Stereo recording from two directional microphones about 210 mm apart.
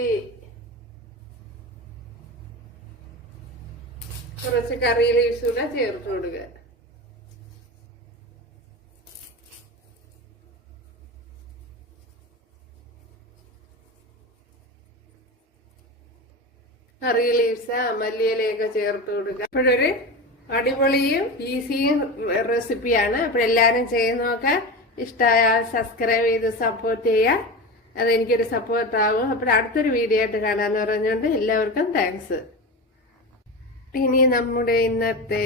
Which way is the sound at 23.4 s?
45° left (ahead or behind).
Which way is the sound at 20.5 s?
45° left (ahead or behind).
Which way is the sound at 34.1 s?
45° left (ahead or behind).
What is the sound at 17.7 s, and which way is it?
Speech, 45° left (ahead or behind).